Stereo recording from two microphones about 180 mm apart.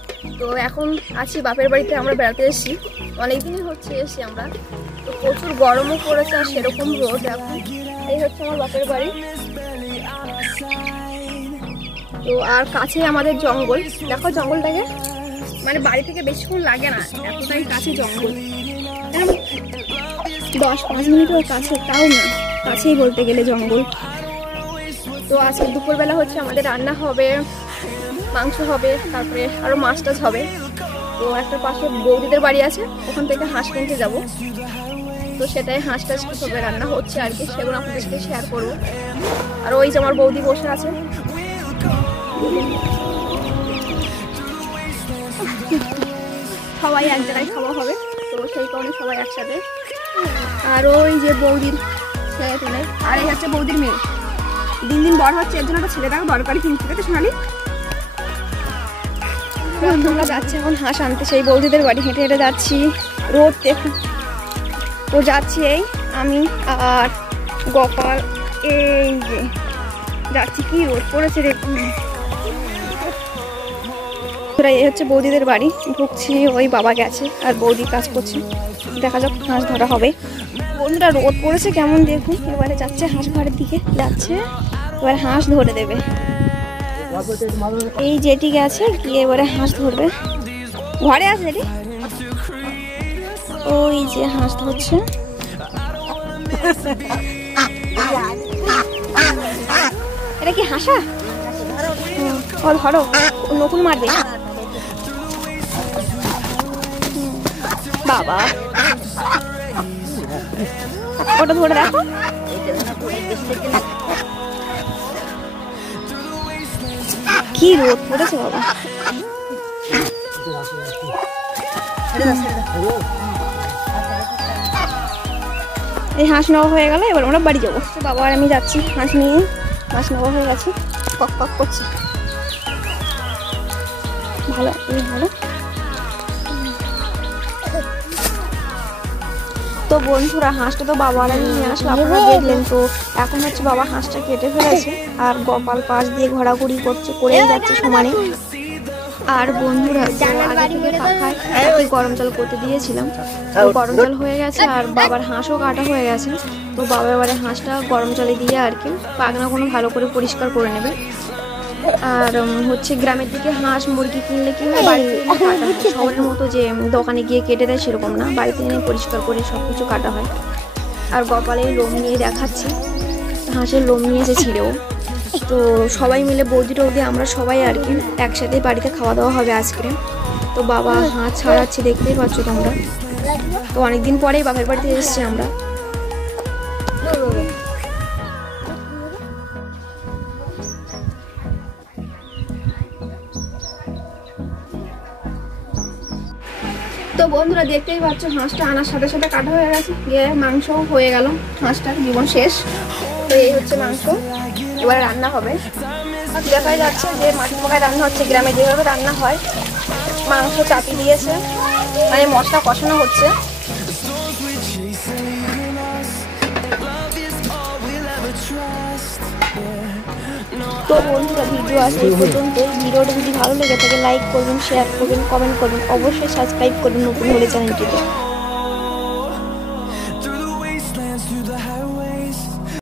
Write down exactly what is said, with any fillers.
তো এখন আছি বাপের বাড়িতে, আমরা বেড়াতে এসেছি, অনেকদিনই হচ্ছে এসেছি আমরা। তো প্রচুর গরমও পড়েছে আর সেরকম রোদ। এখন এই হচ্ছে আমার বাপের বাড়ি। তো আর কাছে আমাদের জঙ্গল, দেখো জঙ্গলটাকে, মানে বাড়ি থেকে বেশিক্ষণ লাগে না, এতটাই কাছে জঙ্গল। দশ পাঁচ মিনিটের কাছে, তাও না, কাছেই বলতে গেলে জঙ্গল। তো আজকে দুপুরবেলা হচ্ছে আমাদের রান্না হবে, মাংস হবে, তারপরে আরও মাছ টাছ হবে। তো একটা পাশে বৌদিদের বাড়ি আছে, ওখান থেকে হাঁস কিনতে যাব। তো সেটাই হাঁস টাছ হবে, রান্না হচ্ছে আর কি, সেগুলো আপনাদের সাথে শেয়ার করবো। আর ওই যে আমার বৌদি বসে আছে, সবাই এক জায়গায় খাওয়া হবে, তো সেই কারণে সবাই একসাথে। আর ওই যে বৌদির ছেলে তুলে, আর এই হচ্ছে বৌদির মেয়ে, দিন দিন বড় হচ্ছে, এর জন্য একটা ছেলেটাকে দরকারি কিনতে গেছে সোনালি। আমরা যাচ্ছি এখন হাঁস আনতে, সেই বৌদিদের বাড়ি হেঁটে হেঁটে যাচ্ছি, রোদ দেখুন। তো যাচ্ছি এই আমি আর গোপাল, এই যে যাচ্ছি, কি রোদ পড়েছে দেখুন। এই হচ্ছে বৌদিদের বাড়ি, ঢুকছি, ওই বাবা গেছে আর বৌদি কাজ করছে, দেখা যাক হাঁস ধরা হবে। বন্ধুরা রোদ পড়েছে কেমন দেখুন, এবারে যাচ্ছে হাঁস ঘরের দিকে যাচ্ছে, এবারে হাঁস ধরে দেবে। এই যেটি গেছে গিয়ে এবারে হাঁস ধরবে, ঘরে আছে যেটি, ওই যে হাঁস ধরছে। এটা কি হাঁসা? ও ধরো, নতুন মারবে বাবা, ওটা ধরে দেখো। কি রোদ পড়েছে বাবা, এই হাঁস নেওয়া হয়ে গেল, এবার আমরা বাড়ি যাবো। বাবা আর আমি যাচ্ছি হাঁস নিয়ে, হাঁস নেওয়া হয়ে গেছে, কক কক করছি, ভালো ভালো। তো বন্ধুরা হাঁসটা তো বাবা আর আমি নিয়ে আসলাম, আপনারা দেখলেন। তো এখন হচ্ছে বাবা হাঁসটা কেটে ফেলেছে, আর গোপাল পাশ দিয়ে ঘোরাঘুরি করছে, করেই যাচ্ছে সমানে। আর বন্ধুরা আগে থেকে পাখায় একটু গরম জল করতে দিয়েছিলাম, তো গরম জল হয়ে গেছে, আর বাবার হাঁসও কাটা হয়ে গেছে। তো বাবা এবারে হাঁসটা গরম জলে দিয়ে আর কি পাখনাগুলো ভালো করে পরিষ্কার করে নেবে। আর হচ্ছে গ্রামের দিকে হাঁস মুরগি কিনলে কি হয়, বাড়িতে এনে কাটা হয়, শহরের মতো যে দোকানে গিয়ে কেটে দেয় সেরকম না, বাড়িতে এনে পরিষ্কার করে সব কিছু কাটা হয়। আর গোপালের লোম নিয়ে দেখাচ্ছি, হাঁসের লোম নিয়ে এসে ছিঁড়েও। তো সবাই মিলে বৌদি টৌদি আমরা সবাই আর কি একসাথে বাড়িতে খাওয়া দাওয়া হবে আজকে। তো বাবা হাঁস ছাড়াচ্ছে, দেখতেই পাচ্ছ তোমরা। তো অনেকদিন পরেই বাপের বাড়িতে এসেছি আমরা। তো বন্ধুরা দেখতেই পাচ্ছ হাঁসটা আনার সাথে সাথে কাটা হয়ে গেছে, গিয়ে মাংস হয়ে গেল, হাঁসটার জীবন শেষ। তো এই হচ্ছে মাংস, এবারে রান্না হবে। দেখাই যাচ্ছে যে মাটির পোকায় রান্না হচ্ছে, গ্রামে যেভাবে রান্না হয়। মাংস চাপি দিয়েছে, মানে মশলা কষানো হচ্ছে। তো বন্ধুরা ভিডিও আজকে এই পর্যন্ত। ভিডিওটা যদি ভালো লেগে থাকে লাইক করবেন, শেয়ার করবেন, কমেন্ট করবেন, অবশ্যই সাবস্ক্রাইব করবেন নতুন হলে চ্যানেলটিতে।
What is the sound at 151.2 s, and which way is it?
Speech, centre (ahead or behind).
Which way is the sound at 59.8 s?
Centre (ahead or behind).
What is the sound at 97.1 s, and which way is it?
Quack, centre (ahead or behind).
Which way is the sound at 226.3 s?
Centre (ahead or behind).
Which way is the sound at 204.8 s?
20° left (ahead or behind).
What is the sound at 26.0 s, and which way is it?
Speech, 15° left (ahead or behind).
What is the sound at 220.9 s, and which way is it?
Speech, centre (ahead or behind).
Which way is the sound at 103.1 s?
10° left (ahead or behind).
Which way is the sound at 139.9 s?
Centre (ahead or behind).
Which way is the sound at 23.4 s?
30° left (ahead or behind).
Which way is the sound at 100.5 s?
5° left (ahead or behind).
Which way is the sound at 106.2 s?
Centre (ahead or behind).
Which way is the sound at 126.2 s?
5° right (ahead or behind).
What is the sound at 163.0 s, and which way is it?
A woman's voice, centre (ahead or behind).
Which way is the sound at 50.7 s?
55° right (ahead or behind).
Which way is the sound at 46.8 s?
20° left (ahead or behind).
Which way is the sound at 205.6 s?
Centre (ahead or behind).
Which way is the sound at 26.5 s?
Centre (ahead or behind).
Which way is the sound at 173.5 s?
Centre (ahead or behind).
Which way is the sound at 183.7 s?
Centre (ahead or behind).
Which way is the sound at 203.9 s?
Centre (ahead or behind).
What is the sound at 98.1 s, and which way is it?
Music, 5° left (ahead or behind).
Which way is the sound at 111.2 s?
5° right (ahead or behind).